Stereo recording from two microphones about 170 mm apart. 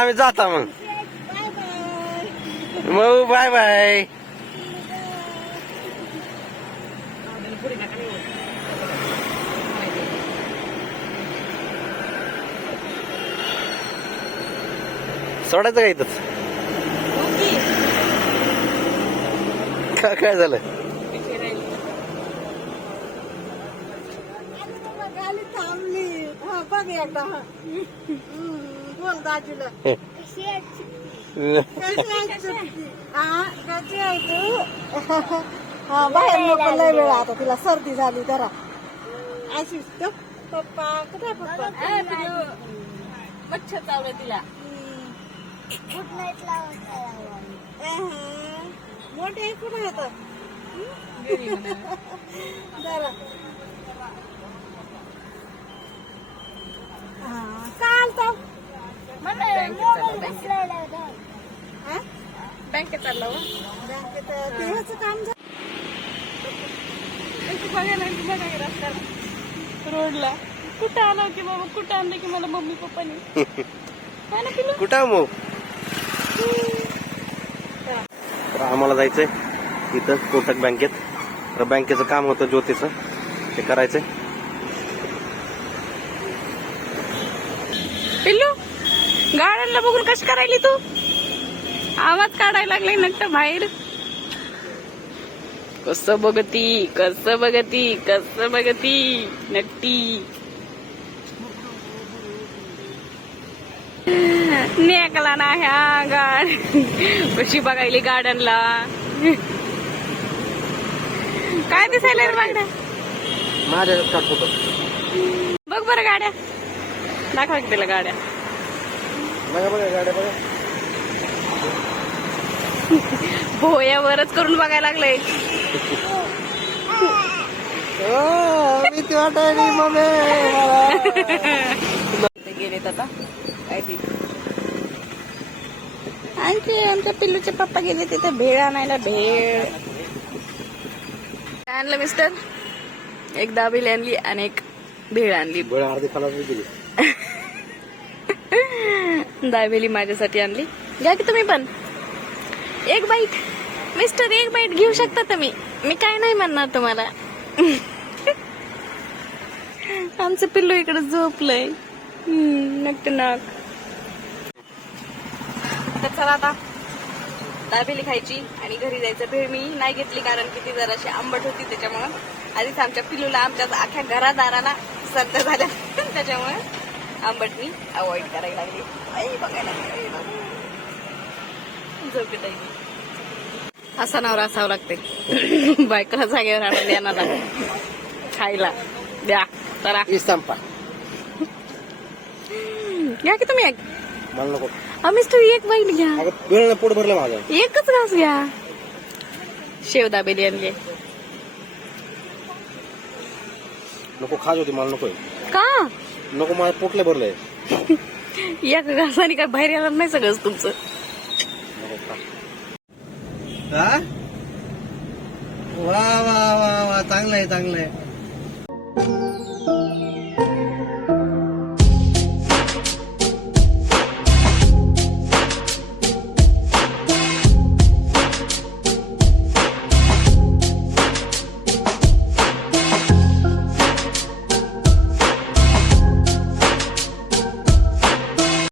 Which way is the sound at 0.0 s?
15° right (ahead or behind).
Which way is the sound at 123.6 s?
5° left (ahead or behind).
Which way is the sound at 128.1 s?
10° right (ahead or behind).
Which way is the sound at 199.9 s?
Centre (ahead or behind).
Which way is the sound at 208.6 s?
10° right (ahead or behind).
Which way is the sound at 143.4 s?
10° right (ahead or behind).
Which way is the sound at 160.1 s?
25° right (ahead or behind).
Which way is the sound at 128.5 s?
10° right (ahead or behind).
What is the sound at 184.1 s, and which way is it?
Speech, centre (ahead or behind).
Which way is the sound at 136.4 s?
20° right (ahead or behind).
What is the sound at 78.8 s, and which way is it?
Speech, centre (ahead or behind).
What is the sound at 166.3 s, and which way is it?
Speech, 5° left (ahead or behind).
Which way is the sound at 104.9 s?
10° right (ahead or behind).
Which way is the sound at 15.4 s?
10° right (ahead or behind).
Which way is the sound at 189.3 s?
5° right (ahead or behind).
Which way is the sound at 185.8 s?
Centre (ahead or behind).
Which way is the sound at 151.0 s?
10° right (ahead or behind).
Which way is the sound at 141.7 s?
15° right (ahead or behind).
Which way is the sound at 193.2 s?
15° right (ahead or behind).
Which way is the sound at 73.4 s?
Centre (ahead or behind).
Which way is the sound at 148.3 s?
10° right (ahead or behind).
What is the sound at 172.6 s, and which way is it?
Speech, centre (ahead or behind).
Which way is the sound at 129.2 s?
Centre (ahead or behind).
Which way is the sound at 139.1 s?
35° right (ahead or behind).